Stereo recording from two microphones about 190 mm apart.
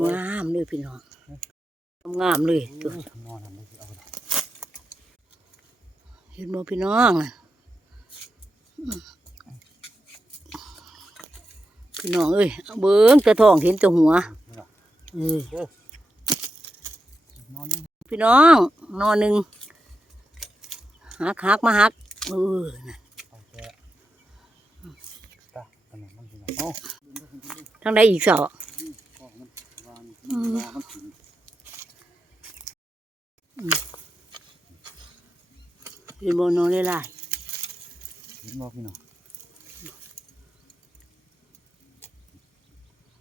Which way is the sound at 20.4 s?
Centre (ahead or behind).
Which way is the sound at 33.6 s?
5° right (ahead or behind).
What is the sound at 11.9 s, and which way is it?
Speech, centre (ahead or behind).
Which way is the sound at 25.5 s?
Centre (ahead or behind).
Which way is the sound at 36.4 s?
5° right (ahead or behind).